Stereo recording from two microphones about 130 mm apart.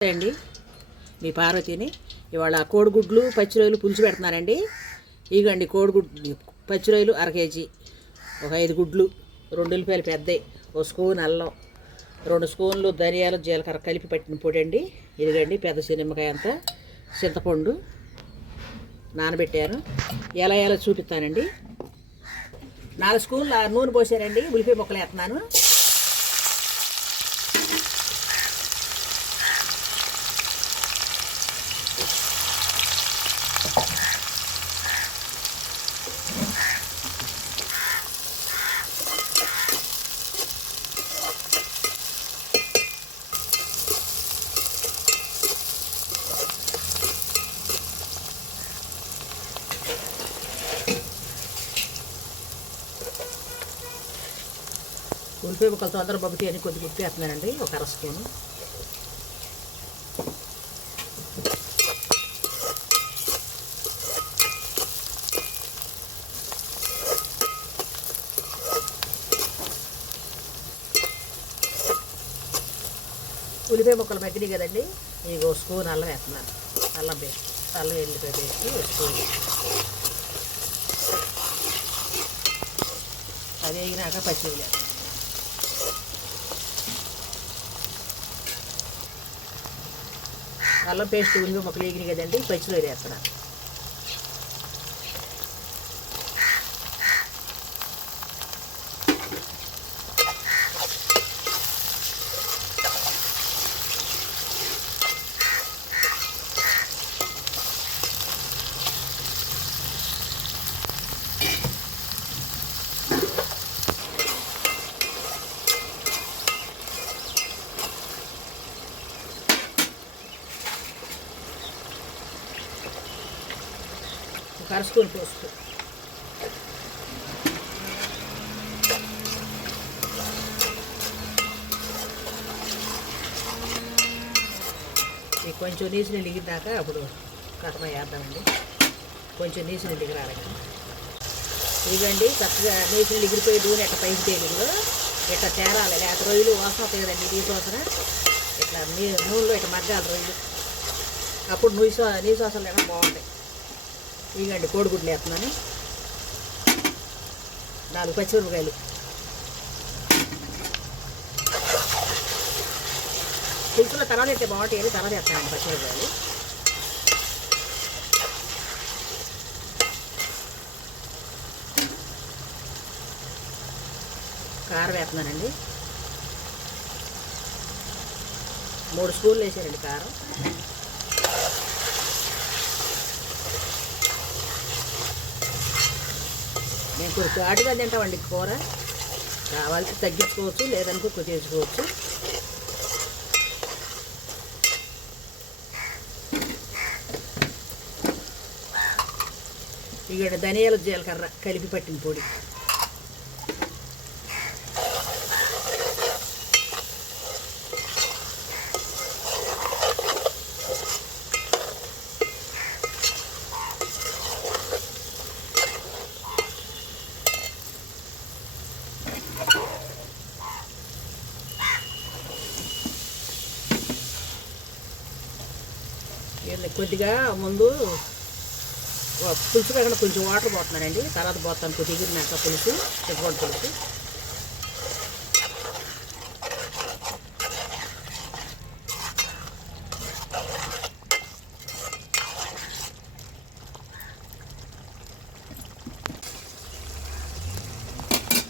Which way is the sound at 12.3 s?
45° right (ahead or behind).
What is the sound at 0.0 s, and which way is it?
Speech, 45° right (ahead or behind).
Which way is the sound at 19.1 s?
30° right (ahead or behind).